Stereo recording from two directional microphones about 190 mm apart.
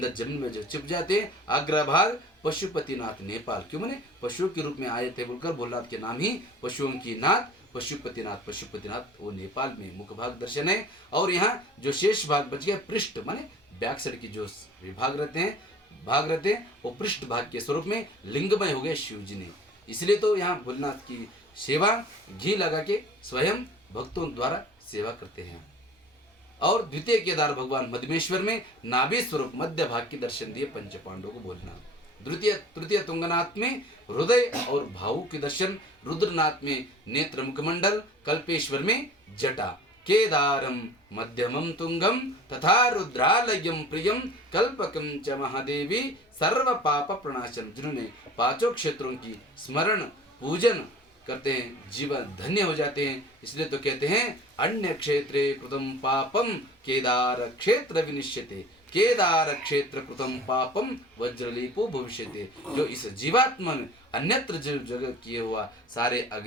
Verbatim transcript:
जमीन में जो छिप जाते। अग्रभाग पशुपतिनाथ नेपाल, क्यों माने पशुओं के रूप में आए थे बोलकर भोलेनाथ के नाम ही पशुओं की नाथ पशुपतिनाथ। पशुपतिनाथ वो नेपाल में मुख भाग दर्शन है। और यहाँ जो शेष भाग बच गया पृष्ठ माने बैक साइड की जो विभाग रहते हैं भाग रहते हैं वो पृष्ठ भाग के स्वरूप में लिंगमय हो गए शिव जी ने। इसलिए तो यहाँ भोलेनाथ की सेवा घी लगा के स्वयं भक्तों द्वारा सेवा करते हैं। और द्वितीय केदार भगवान मधमेश्वर में नाभि स्वरूप मध्य भाग के दर्शन दिए पंच पांडवों को भोलेनाथ। द्वितीय तृतीय तुंगनाथ में हृदय और भावु के दर्शन। रुद्रनाथ में नेत्र मुखमंडल। कल्पेश्वर में जटा। केदारम मध्यमम तुंगम तथा रुद्रालयम प्रियम कल्पकम च महादेवी सर्व पाप प्रणाशन। जिन्होंने पांचों क्षेत्रों की स्मरण पूजन करते हैं जीवन धन्य हो जाते हैं। इसलिए तो कहते हैं अन्य क्षेत्रे कृतम पापम केदार क्षेत्र विनिश्यते। केदार क्षेत्र कृतम पापम वज्रलीपो भविष्यते। जो इस जीवात्मा में अन्यत्र जगह किए हुआ सारे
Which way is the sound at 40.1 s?
25° left (ahead or behind).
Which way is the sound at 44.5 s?
25° left (ahead or behind).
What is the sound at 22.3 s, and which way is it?
A man's voice, 25° left (ahead or behind).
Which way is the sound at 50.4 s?
25° left (ahead or behind).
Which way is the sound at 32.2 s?
25° left (ahead or behind).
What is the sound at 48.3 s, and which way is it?
Speech, 25° left (ahead or behind).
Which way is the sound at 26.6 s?
25° left (ahead or behind).